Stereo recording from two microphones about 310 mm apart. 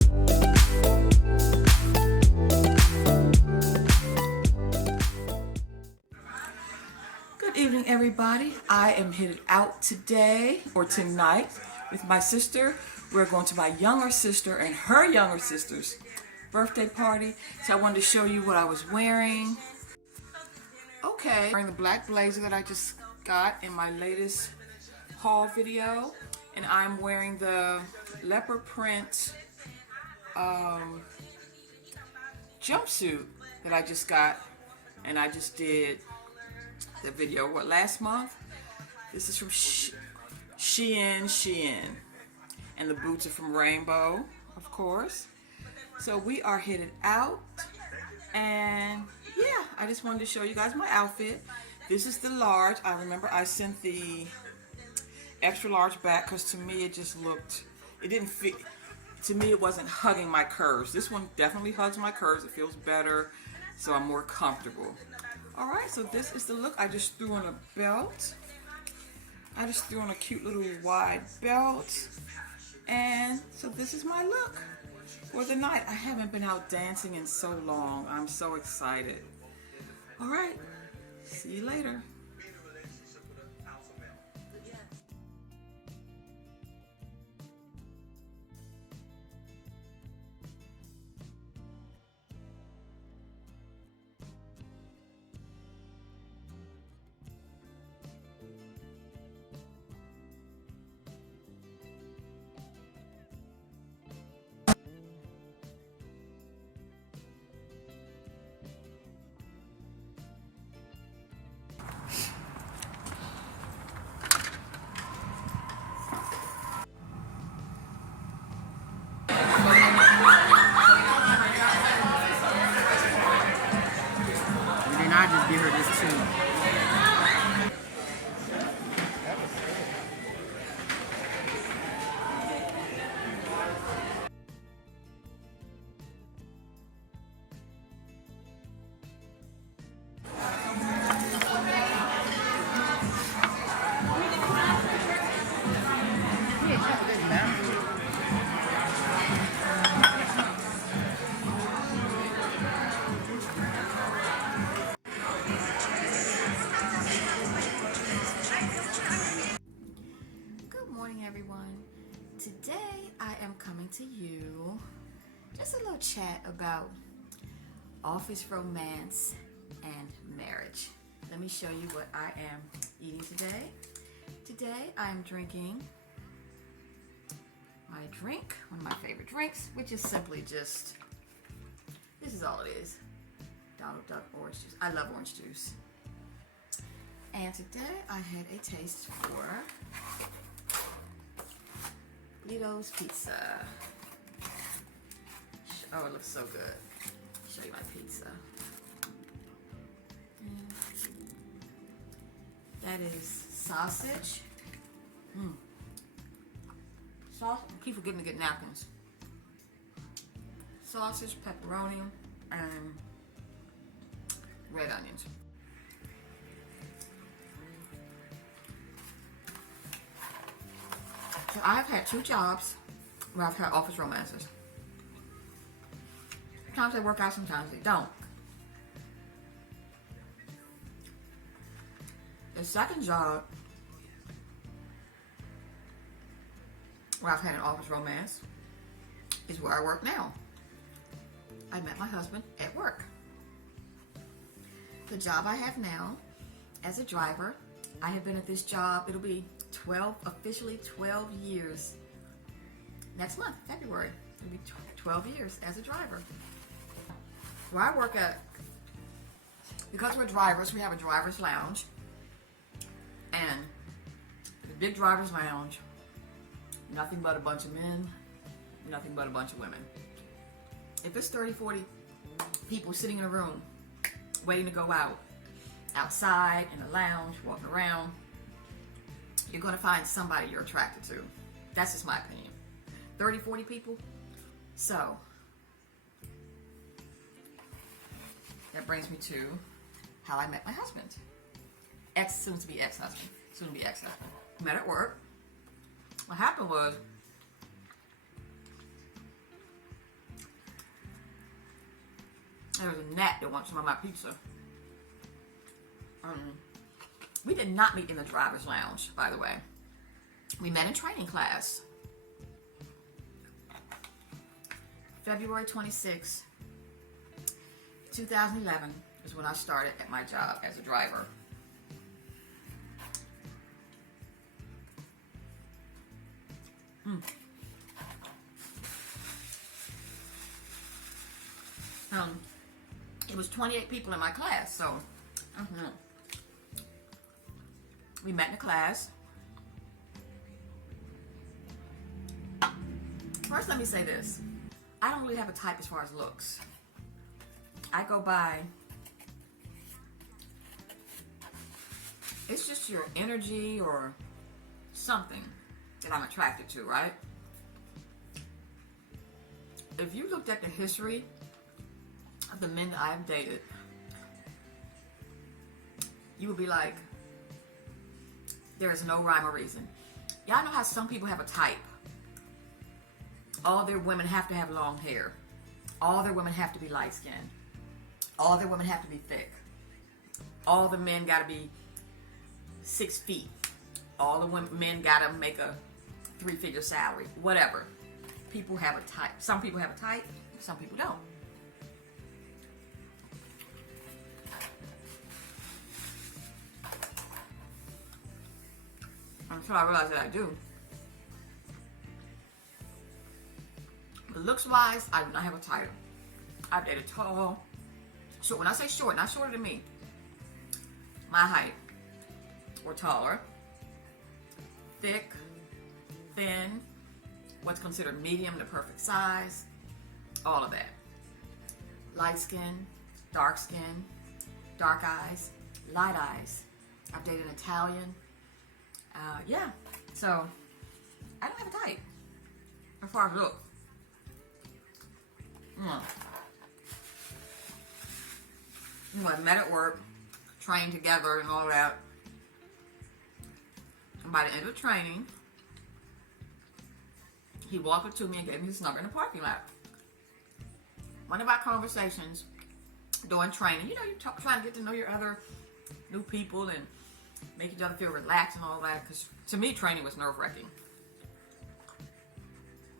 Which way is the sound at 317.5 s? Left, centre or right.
Left.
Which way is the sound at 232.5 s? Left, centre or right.
Left.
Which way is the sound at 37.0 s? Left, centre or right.
Left.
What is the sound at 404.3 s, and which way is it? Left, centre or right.
A woman's voice, left.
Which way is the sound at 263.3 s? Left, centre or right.
Left.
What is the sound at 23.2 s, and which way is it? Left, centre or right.
Speech, left.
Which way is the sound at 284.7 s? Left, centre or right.
Left.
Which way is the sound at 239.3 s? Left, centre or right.
Left.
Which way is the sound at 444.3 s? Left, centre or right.
Left.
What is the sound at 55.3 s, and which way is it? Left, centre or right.
Speech, left.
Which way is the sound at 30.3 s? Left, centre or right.
Left.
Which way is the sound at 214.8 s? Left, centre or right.
Left.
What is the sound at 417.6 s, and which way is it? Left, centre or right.
Speech, left.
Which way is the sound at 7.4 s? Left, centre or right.
Left.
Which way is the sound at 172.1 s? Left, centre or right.
Left.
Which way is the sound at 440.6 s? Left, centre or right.
Left.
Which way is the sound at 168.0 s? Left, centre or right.
Left.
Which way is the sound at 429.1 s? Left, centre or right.
Left.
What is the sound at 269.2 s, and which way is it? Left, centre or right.
Speech, left.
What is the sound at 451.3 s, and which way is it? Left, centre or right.
Speech, left.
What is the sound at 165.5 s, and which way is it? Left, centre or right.
A woman's voice, left.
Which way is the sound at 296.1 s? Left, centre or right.
Left.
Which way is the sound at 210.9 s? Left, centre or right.
Left.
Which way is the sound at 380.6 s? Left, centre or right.
Left.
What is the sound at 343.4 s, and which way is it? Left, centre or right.
A woman's voice, left.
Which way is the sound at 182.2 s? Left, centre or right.
Left.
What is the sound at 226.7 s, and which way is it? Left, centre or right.
A woman's voice, left.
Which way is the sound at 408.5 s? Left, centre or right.
Left.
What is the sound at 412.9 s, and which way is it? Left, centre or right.
A woman's voice, left.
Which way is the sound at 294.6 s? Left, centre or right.
Left.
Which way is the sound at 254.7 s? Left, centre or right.
Left.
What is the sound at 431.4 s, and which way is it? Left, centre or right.
Speech, left.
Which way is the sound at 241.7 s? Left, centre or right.
Left.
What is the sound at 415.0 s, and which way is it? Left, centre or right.
Speech, left.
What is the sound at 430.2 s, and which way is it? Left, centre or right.
Speech, left.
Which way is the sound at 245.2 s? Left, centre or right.
Left.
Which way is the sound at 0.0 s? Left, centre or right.
Centre.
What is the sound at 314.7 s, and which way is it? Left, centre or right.
Music, left.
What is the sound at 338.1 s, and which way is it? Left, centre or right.
Speech, left.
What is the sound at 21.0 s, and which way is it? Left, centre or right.
Speech, left.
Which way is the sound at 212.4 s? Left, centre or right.
Left.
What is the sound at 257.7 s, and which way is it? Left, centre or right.
Speech, left.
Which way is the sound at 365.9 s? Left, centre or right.
Left.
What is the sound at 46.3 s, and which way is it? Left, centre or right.
Speech, left.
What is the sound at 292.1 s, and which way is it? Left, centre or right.
A woman's voice, left.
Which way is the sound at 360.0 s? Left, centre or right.
Left.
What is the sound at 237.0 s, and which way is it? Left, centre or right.
Speech, left.